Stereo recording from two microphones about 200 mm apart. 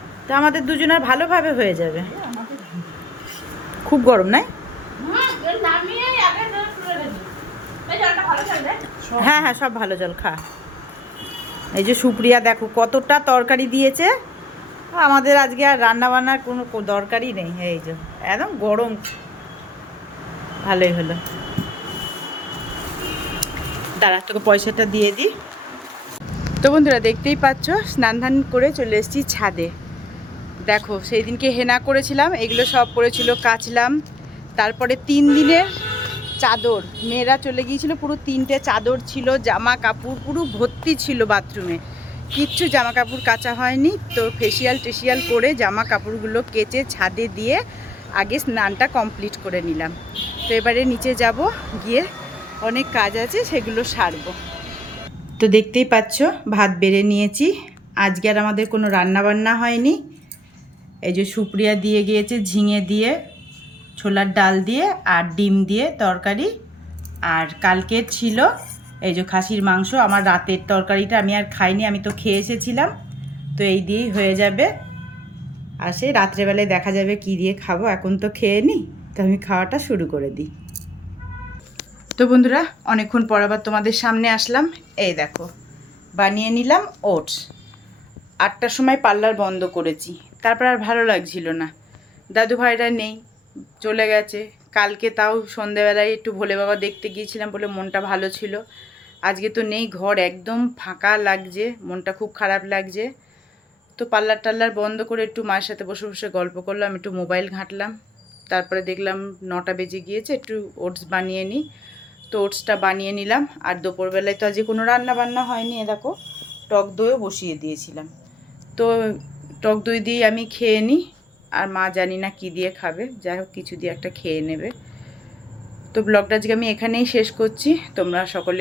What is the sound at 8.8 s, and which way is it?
Speech, 10° right (ahead or behind).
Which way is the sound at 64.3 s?
5° right (ahead or behind).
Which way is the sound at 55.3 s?
5° right (ahead or behind).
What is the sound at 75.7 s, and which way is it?
A woman's voice, 10° right (ahead or behind).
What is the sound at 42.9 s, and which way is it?
Speech, 10° right (ahead or behind).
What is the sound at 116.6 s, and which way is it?
Speech, 10° left (ahead or behind).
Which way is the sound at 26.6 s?
5° right (ahead or behind).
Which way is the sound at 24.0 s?
30° right (ahead or behind).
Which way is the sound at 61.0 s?
Centre (ahead or behind).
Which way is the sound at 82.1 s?
Centre (ahead or behind).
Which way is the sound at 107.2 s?
5° right (ahead or behind).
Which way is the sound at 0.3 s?
10° right (ahead or behind).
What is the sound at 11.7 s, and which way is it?
Speech, 10° right (ahead or behind).